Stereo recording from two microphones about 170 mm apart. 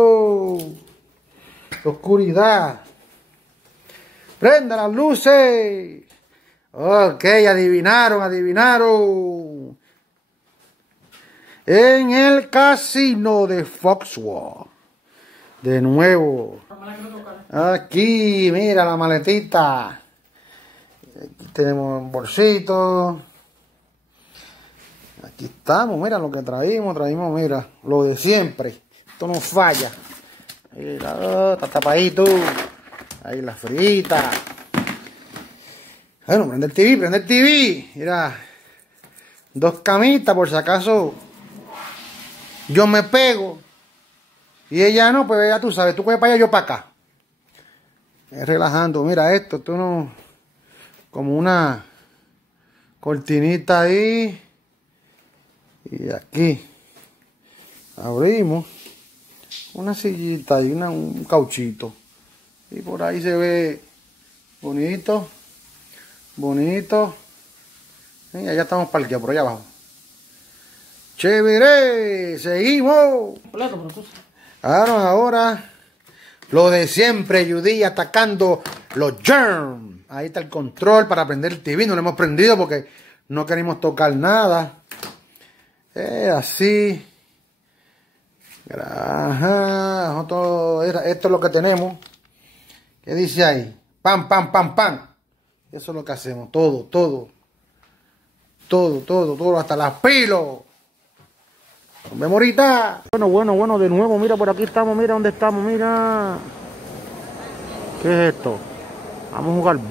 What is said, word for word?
Oh, oscuridad. Prenda las luces. Ok, adivinaron, adivinaron. En el casino de Foxwoods. De nuevo. Aquí, mira la maletita. Aquí tenemos un bolsito. Aquí estamos, mira lo que traímos, traímos, mira, lo de siempre. Esto no falla. Mira, oh, está tapadito. Ahí la frita. Bueno, prende el T V, prende el T V. Mira, dos camitas por si acaso yo me pego y ella no, pues ya tú sabes, tú coges para allá, yo para acá. Es relajando, mira esto, esto no, como una cortinita ahí. Y aquí abrimos una sillita y una, un cauchito. Y por ahí se ve bonito, bonito. Y allá estamos parqueados, por allá abajo. ¡Chévere! ¡Seguimos! Ahora, ahora, lo de siempre, Judy atacando los germs. Ahí está el control para prender el T V. No lo hemos prendido porque no queremos tocar nada. Eh, así. Ajá, todo, esto es lo que tenemos. ¿Qué dice ahí? Pam, pam, pam, pam. Eso es lo que hacemos. Todo, todo. Todo, todo, todo. Hasta las pilos. Nos vemos ahorita. Bueno, bueno, bueno. De nuevo, mira, por aquí estamos. Mira dónde estamos. Mira. ¿Qué es esto? Vamos a jugar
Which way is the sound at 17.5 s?
5° left (ahead or behind).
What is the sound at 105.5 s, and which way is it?
Speech, 10° right (ahead or behind).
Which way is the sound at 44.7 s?
5° left (ahead or behind).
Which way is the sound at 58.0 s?
30° left (ahead or behind).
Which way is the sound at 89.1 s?
10° left (ahead or behind).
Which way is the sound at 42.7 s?
Centre (ahead or behind).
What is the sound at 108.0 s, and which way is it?
Speech, 10° right (ahead or behind).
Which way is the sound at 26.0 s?
25° left (ahead or behind).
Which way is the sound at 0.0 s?
10° left (ahead or behind).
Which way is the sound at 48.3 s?
25° left (ahead or behind).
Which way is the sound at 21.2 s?
15° left (ahead or behind).